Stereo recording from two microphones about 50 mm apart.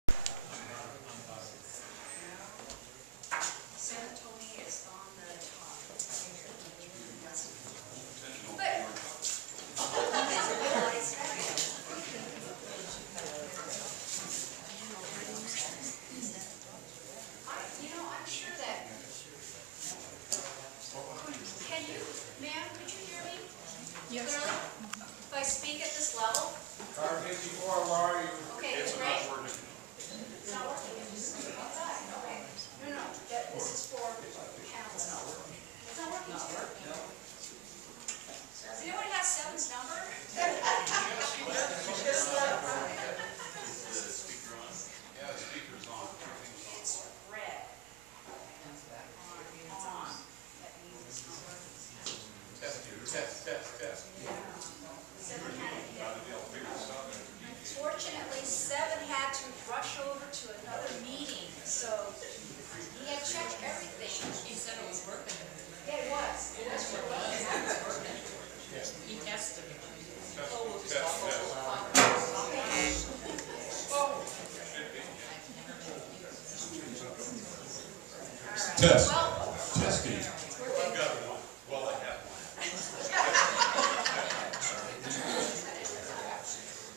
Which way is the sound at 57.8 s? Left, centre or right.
Centre.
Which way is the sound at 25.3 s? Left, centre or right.
Centre.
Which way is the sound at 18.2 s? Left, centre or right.
Centre.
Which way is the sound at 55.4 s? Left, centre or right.
Centre.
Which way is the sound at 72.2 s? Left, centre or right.
Centre.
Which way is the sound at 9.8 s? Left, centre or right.
Centre.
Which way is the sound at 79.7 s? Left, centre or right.
Centre.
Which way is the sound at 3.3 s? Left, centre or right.
Centre.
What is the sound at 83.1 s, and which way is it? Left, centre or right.
Chuckle, centre.